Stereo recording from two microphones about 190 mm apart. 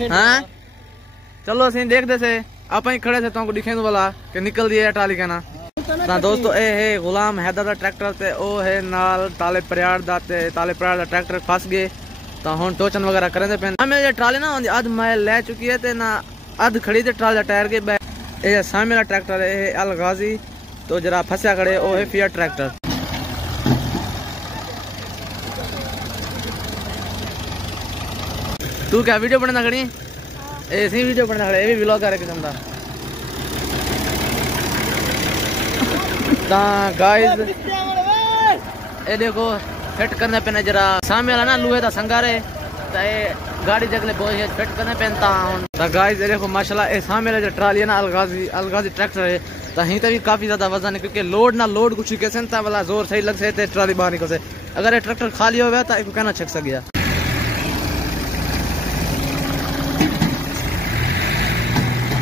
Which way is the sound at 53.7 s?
10° left (ahead or behind).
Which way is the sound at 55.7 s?
15° left (ahead or behind).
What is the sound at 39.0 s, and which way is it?
Speech, 5° left (ahead or behind).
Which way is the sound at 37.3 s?
35° right (ahead or behind).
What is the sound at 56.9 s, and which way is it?
Vehicle, 60° right (ahead or behind).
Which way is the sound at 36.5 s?
Centre (ahead or behind).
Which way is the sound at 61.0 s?
60° right (ahead or behind).